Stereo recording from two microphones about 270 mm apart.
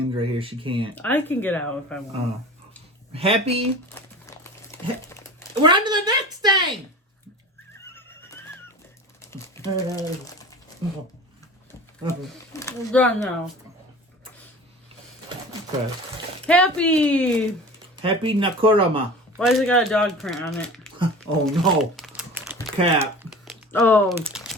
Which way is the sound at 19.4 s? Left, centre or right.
Centre.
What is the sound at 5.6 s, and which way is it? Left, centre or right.
A woman's voice, centre.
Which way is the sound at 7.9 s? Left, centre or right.
Centre.